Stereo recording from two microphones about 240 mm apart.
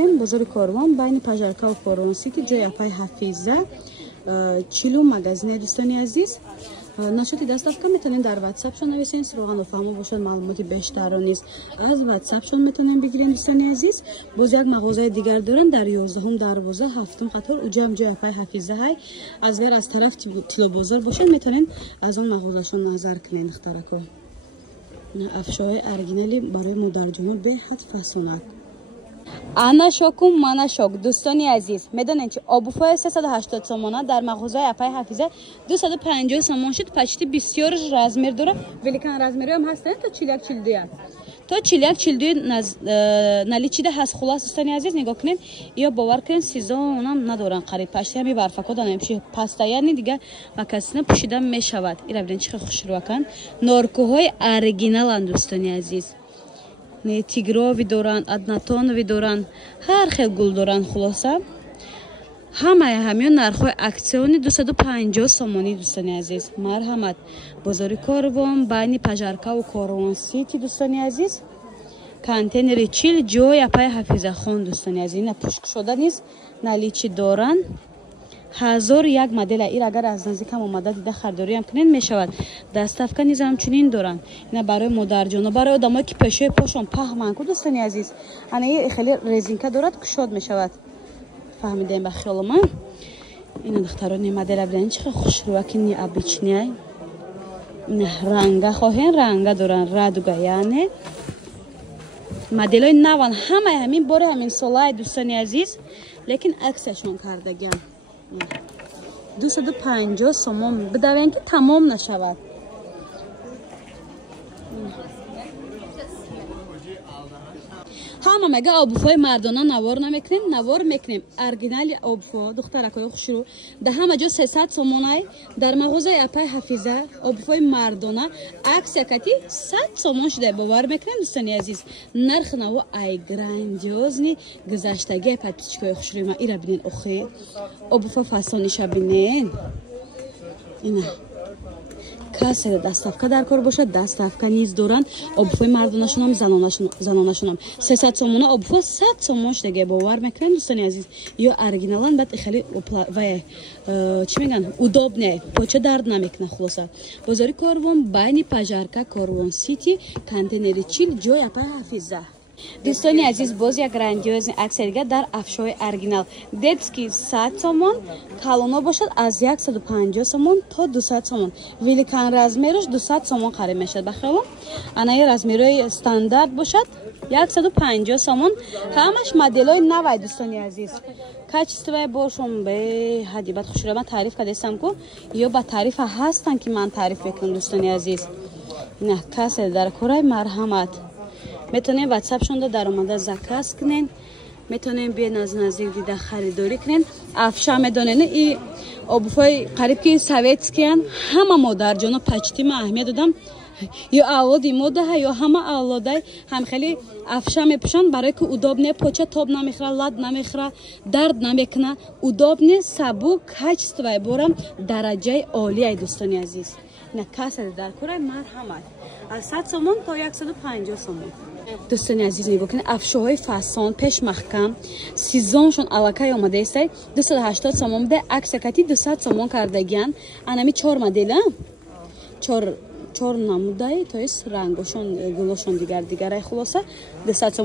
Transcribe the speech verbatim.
بازار کاروان بین پژارکا و کاروان سیتی جای اپای حفیظه چلو مغازین دوستانی عزیز نشاطی دستافکا میتونین در واتساپ شون نویسین سراغ نفهمو باشد معلوماتی بیشتر نیست از واتساپ شون میتونین بگیرین دوستانی عزیز. باز یک مغازه دیگر دارن در یازدهم دروازه هفتم قطار و جمع جای اپای حفیظه های از غیر از طرف طلو بازار باشن میتونین از اون مغازه شون نظر کنین اختراکو افشای ارگینالی برای مادرجانو به حد فسونت. انا شاکم مانا شاک دوستانی عزیز میدونین که آبوفای سیصد و هشتاد تومانه در مغازه اپای حفیظه دویست و پنجاه تومان شد. پچتی بسیار رزمیر داره ولیکن رزمیری هم هستن تا چهل و یک چهل و دو تا چهل و یک چهل و دو نز... نلی چیده هست. خلاص دوستانی عزیز نگاه کنین یا باور کنین سیزده اونم ندارن قریب پشتی همی برفکا دارن میشه پستا یعنی دیگه مکسینه پوشیده میشود. اینا ببینین چه خوش رو کن نارکوهای اورجینال دوستانی عزیز نه تیگراوی دارن ادناتونوی دارن هر خیل گل دارن. خلاصه همه همیون نرخ‌های اکسیونی دویست و پنجاه تومانی دوستانی عزیز. مرحمت بازار کاروان بین پژارکا و کاروان سیتی دوستانی عزیز. کانتینر چیل جای اپای حفیظه خان دوستانی عزیز. اینا پوشک شده نیست نلیچی دارن هزار یک مدل. ایر اگر از نزدیک هم اومده دیده خریداری هم کنین میشود. دستافکا نیز همچنین دارن. اینا برای مادرجانا برای آدمایی که پشه پاشون پهمن کو دوستانی عزیز. انا این خیلی رزینکا دارد کشاد میشود. فهمیدین بخیال من اینا دخترانی مدل ببینین چه خوش رو کنی ابیچنی رنگا خواهین رنگا دارن رادوگا یعنی مدلای نوان همه همین باره همین سالای دوستانی عزیز لیکن عکسشون کردگیم دویست و پنجاه تومان بدوین که تمام نشود. همه مگه آبوفای مردانه نوار نمیکنیم نوار میکنیم اورجینال آبوفا دخترکای خوش رو ده همه جا سیصد تومانه در مغازه اپای حفیظه آبوفای مردانه عکس یکتی صد تومان شده باور میکنیم دوستانی عزیز. نرخ نو ای گراندیوزنی گذشتگی پتیچکای خوش رو ما ایرا بینین اخی آبوفا فسانیش بینین اینا کسی دستافکا در کار باشد دستافکا نیز دارن آبوفای مردانشون هم زنانشون هم سیصد تومانه آبوفا صد تومان دیگه باور میکنن دوستانی عزیز. یا اورجینالن بعد خیلی و چی میگن удобне پاچه درد نمیکنه. خلاصه بازار کاروان بین پژارکا کاروان سیتی کانتینر چیل جای اپای حفیظه دوستانی عزیز. باز یک گراندیوز اکثریت در افشای اورجینال دتسکی صد تومان کالونا باشد از صد و پنجاه تومان تا دویست تومان ولیکن رزمیرش دویست تومان خرید میشد. بخیرم انا یه رزمیرای استاندارد باشد صد و پنجاه تومان همش مدلای نوای دوستانی عزیز. کچستوی باشم به حدیبت خوش رو من تعریف کردم کو یا با تعریف هستن که من تعریف میکنم دوستانی عزیز. نه کسی در کارای مرحمت میتونین واتساپ شون در اومده زکاس کنین میتونین بیاین از نزدیک دیده خریداری کنین. افشا میدونین این آبوفای قریب که سویتسکی هن همه مادرجانا پچتی من اهمیت دادم یا اولادی ماده ها یا همه اولادای هم خیلی افشا میپوشن برای که удобне پاچه تاب نمیخوره لد نمیخوره درد نمیکنه удобне سبوک کچستوی بارم درجه عالی دوستانی عزیز. نه کسی در کره مرحمت از صد تومان تا صد و پنجاه تومان دوستانی عزیز نگاه کنید. افشاهای فسان پیش محکم سیزونشون علاقه آمده است دویست و هشتاد تومان بده عکس کتی دویست تومان کردگیان. انمی چهار مدل چهار چهار نموده تا اس رنگشون گلوشون دیگر دیگره. خلاصه دویست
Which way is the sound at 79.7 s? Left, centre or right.
Centre.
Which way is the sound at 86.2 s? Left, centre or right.
Centre.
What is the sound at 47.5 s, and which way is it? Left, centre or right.
A man's voice, centre.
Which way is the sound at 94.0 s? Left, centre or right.
Centre.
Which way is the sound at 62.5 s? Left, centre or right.
Centre.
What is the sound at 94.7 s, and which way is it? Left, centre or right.
A woman's voice, centre.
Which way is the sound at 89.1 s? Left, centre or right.
Centre.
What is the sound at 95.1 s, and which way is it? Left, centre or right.
A woman's voice, centre.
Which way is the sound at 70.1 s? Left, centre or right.
Centre.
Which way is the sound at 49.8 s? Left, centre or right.
Centre.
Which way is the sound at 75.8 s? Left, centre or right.
Left.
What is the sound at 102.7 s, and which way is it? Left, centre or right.
Speech, centre.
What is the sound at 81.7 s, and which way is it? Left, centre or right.
Speech, centre.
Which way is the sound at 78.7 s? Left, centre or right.
Centre.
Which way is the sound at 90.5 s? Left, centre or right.
Centre.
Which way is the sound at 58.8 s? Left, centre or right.
Centre.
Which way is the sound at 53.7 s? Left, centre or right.
Centre.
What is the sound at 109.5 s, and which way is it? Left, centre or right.
A woman's voice, centre.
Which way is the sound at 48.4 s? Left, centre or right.
Centre.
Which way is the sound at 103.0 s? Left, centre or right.
Centre.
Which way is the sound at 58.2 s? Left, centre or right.
Centre.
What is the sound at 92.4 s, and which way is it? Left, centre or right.
Speech, centre.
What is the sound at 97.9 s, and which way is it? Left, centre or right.
A woman's voice, centre.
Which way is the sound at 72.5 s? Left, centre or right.
Centre.